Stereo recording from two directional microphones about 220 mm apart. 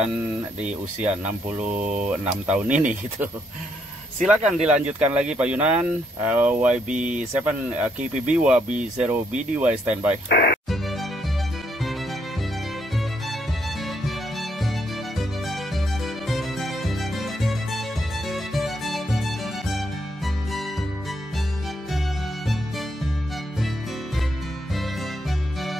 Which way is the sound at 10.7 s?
Centre (ahead or behind).